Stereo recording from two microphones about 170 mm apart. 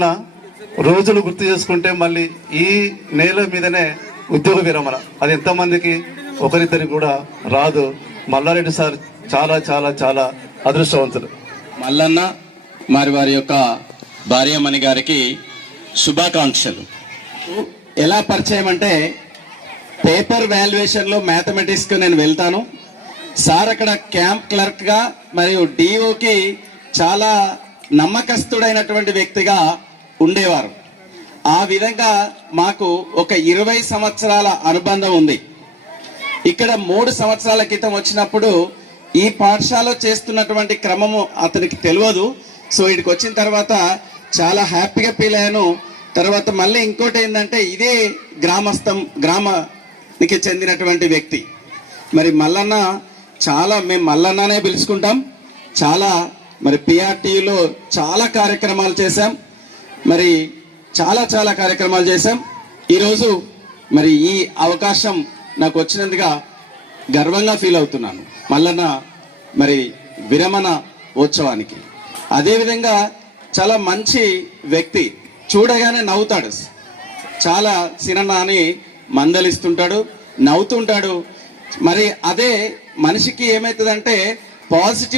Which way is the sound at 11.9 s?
35° right (ahead or behind).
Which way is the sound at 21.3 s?
40° right (ahead or behind).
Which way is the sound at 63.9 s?
35° right (ahead or behind).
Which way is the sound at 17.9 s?
35° right (ahead or behind).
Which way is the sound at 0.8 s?
10° right (ahead or behind).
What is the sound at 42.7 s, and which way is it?
A man's voice, 45° right (ahead or behind).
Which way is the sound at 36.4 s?
40° right (ahead or behind).